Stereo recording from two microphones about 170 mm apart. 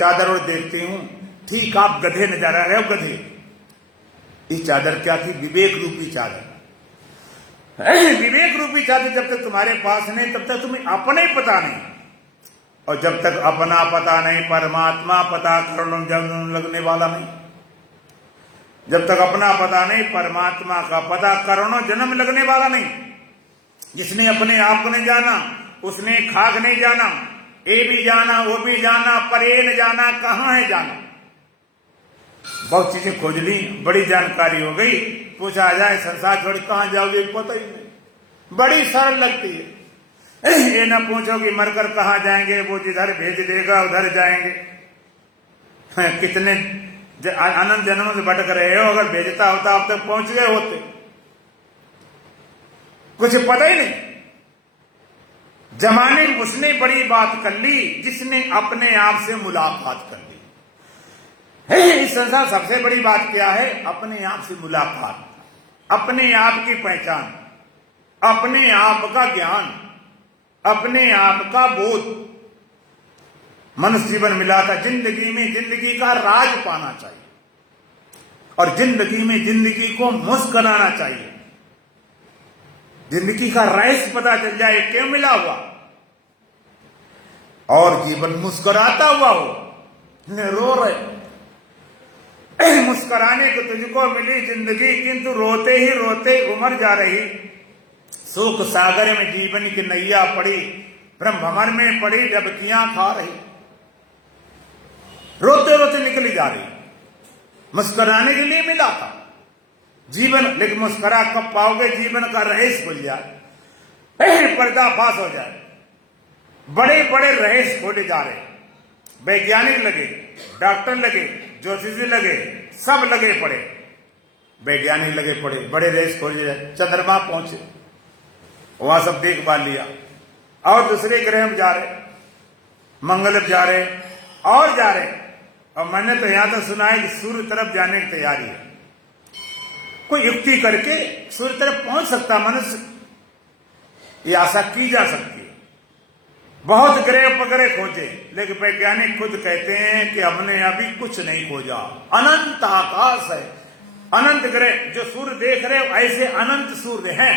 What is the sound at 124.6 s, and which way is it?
A man's voice, 20° right (ahead or behind).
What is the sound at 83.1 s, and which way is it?
A man's voice, 20° right (ahead or behind).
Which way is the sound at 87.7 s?
20° right (ahead or behind).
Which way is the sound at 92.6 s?
15° right (ahead or behind).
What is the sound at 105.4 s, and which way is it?
A man's voice, 20° right (ahead or behind).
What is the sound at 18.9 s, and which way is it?
A man's voice, 15° right (ahead or behind).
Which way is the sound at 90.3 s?
20° right (ahead or behind).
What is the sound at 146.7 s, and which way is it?
A man's voice, 15° right (ahead or behind).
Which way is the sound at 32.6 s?
15° right (ahead or behind).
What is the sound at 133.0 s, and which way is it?
A man's voice, 20° right (ahead or behind).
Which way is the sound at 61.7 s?
10° right (ahead or behind).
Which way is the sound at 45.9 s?
15° right (ahead or behind).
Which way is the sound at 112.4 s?
15° right (ahead or behind).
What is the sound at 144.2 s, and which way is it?
A man's voice, 20° right (ahead or behind).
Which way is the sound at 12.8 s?
20° right (ahead or behind).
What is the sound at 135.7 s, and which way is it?
A man's voice, 20° right (ahead or behind).